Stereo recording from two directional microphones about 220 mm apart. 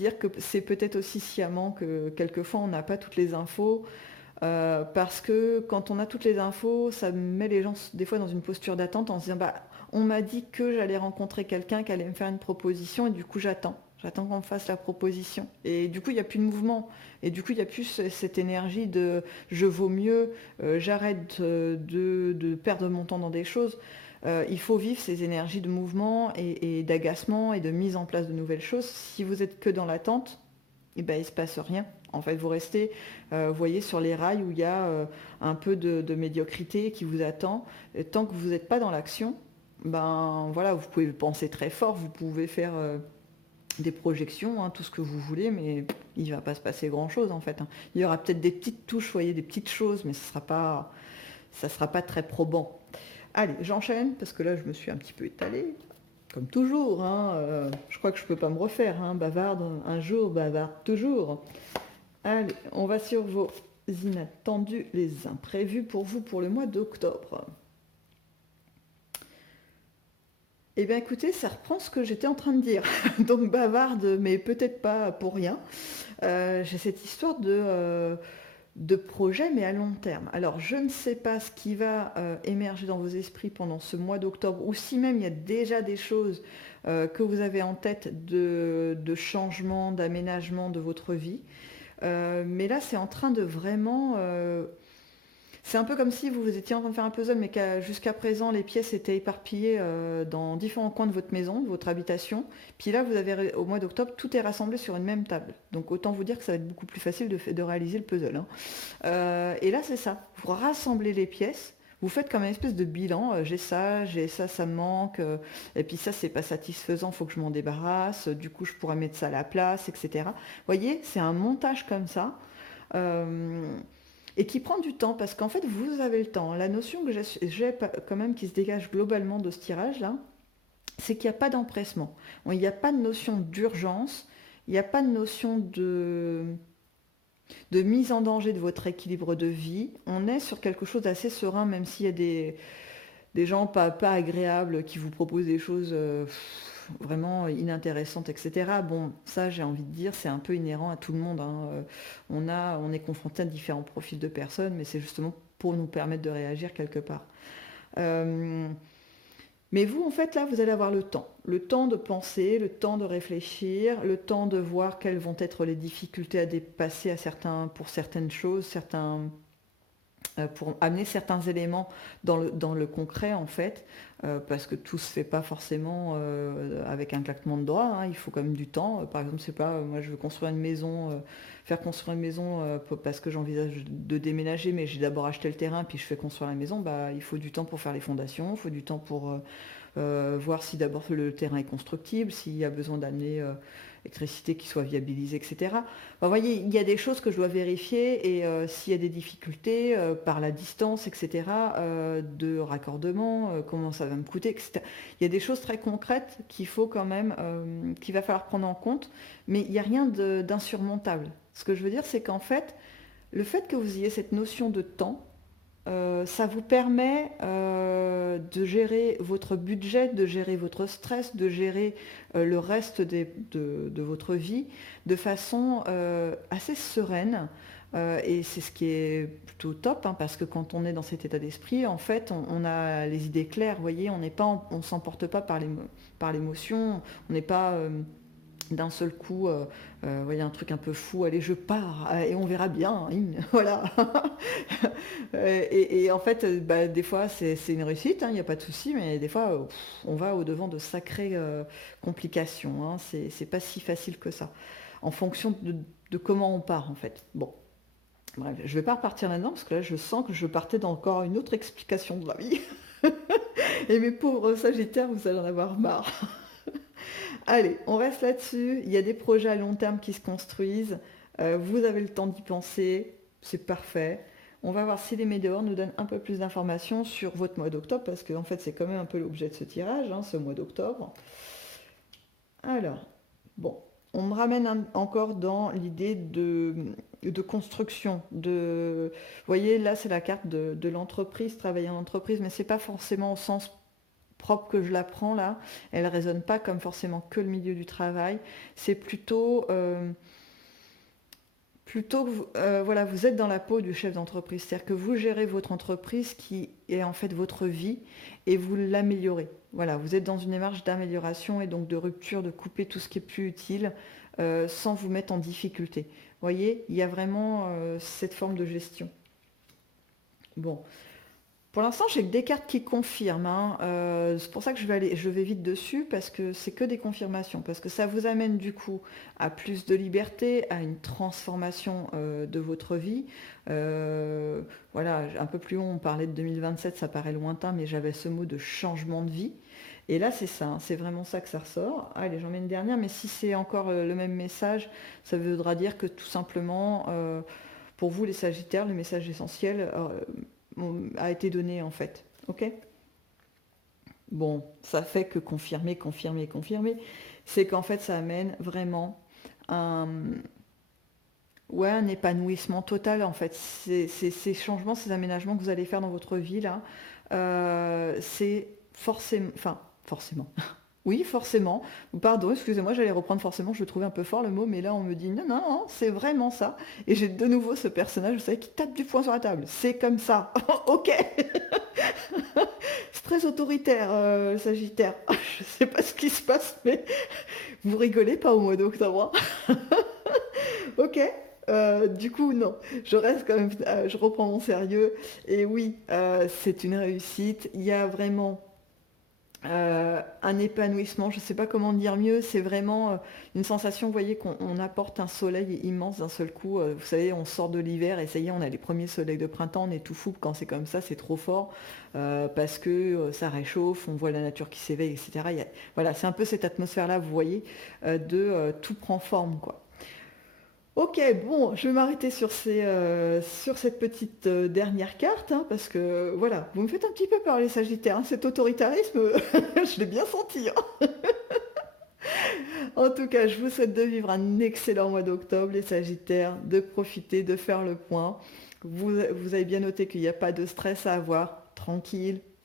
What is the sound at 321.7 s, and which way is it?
Speech, 35° left (ahead or behind).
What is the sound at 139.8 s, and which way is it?
Speech, 35° left (ahead or behind).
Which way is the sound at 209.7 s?
35° left (ahead or behind).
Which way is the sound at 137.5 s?
40° left (ahead or behind).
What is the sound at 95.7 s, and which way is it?
Speech, 40° left (ahead or behind).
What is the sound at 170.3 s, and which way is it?
Speech, 40° left (ahead or behind).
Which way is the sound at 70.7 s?
40° left (ahead or behind).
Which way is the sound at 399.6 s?
35° left (ahead or behind).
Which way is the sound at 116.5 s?
35° left (ahead or behind).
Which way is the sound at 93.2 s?
40° left (ahead or behind).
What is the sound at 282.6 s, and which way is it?
Speech, 35° left (ahead or behind).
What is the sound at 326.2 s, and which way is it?
Speech, 35° left (ahead or behind).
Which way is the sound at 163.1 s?
35° left (ahead or behind).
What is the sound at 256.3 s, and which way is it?
Speech, 35° left (ahead or behind).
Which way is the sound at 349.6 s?
35° left (ahead or behind).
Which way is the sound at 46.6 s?
40° left (ahead or behind).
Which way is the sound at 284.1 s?
30° left (ahead or behind).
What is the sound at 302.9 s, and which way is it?
Speech, 40° left (ahead or behind).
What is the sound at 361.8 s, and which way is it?
Speech, 40° left (ahead or behind).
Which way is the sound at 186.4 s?
35° left (ahead or behind).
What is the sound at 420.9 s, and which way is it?
Speech, 35° left (ahead or behind).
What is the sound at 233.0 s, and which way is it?
Speech, 35° left (ahead or behind).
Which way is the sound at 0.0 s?
40° left (ahead or behind).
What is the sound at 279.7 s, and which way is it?
Speech, 30° left (ahead or behind).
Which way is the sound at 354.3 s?
25° left (ahead or behind).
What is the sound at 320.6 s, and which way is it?
Speech, 45° left (ahead or behind).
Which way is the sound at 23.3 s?
35° left (ahead or behind).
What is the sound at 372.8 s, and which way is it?
Speech, 40° left (ahead or behind).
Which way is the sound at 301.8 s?
40° left (ahead or behind).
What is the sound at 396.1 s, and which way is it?
Speech, 35° left (ahead or behind).